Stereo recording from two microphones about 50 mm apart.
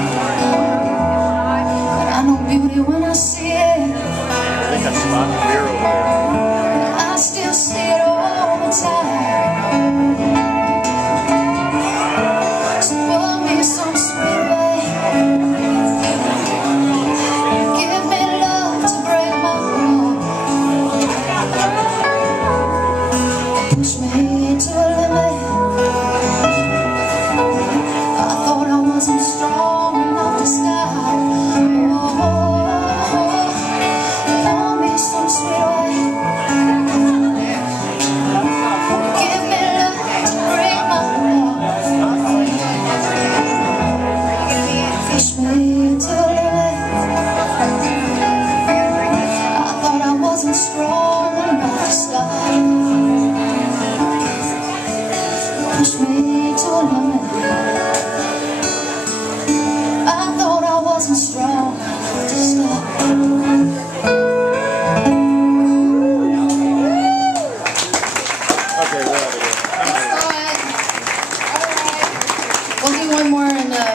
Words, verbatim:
I know beauty when I see it. I think I spot the beer over there. I still see it all the time. So pour me some sweet wine. Give me love to break my heart. Push me to a limit. I thought I wasn't strong enough to stop. Strong enough to stop. Push me to a limit. I thought I wasn't strong enough to stop. Okay, we're out of here. All right. All right. We'll do one more and uh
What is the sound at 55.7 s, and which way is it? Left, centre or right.
Music, right.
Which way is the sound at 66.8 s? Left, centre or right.
Left.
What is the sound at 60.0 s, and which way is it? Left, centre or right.
Music, right.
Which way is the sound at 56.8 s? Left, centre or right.
Right.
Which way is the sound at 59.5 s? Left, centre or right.
Centre.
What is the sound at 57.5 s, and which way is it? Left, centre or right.
Music, right.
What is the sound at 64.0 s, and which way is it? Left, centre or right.
Music, centre.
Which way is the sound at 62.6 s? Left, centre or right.
Right.